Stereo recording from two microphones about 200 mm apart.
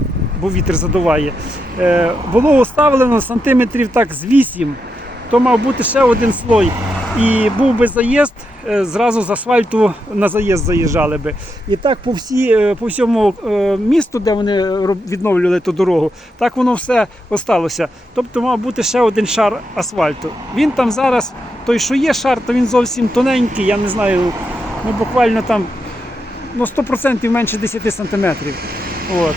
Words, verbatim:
бо вітер задуває. Е, вологу ставили на сантиметрів так з вісім, то мав бути ще один слой. І був би заїзд, е, зразу з асфальту на заїзд заїжджали би. І так по, всі, по всьому е, місту, де вони відновлювали ту дорогу, так воно все осталося. Тобто мав бути ще один шар асфальту. Він там зараз, той що є шар, то він зовсім тоненький, я не знаю, ну буквально там ну, сто відсотків менше десяти сантиметрів. От.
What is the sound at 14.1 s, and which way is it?
Speech, 20° left (ahead or behind).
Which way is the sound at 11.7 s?
25° right (ahead or behind).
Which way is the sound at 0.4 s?
5° right (ahead or behind).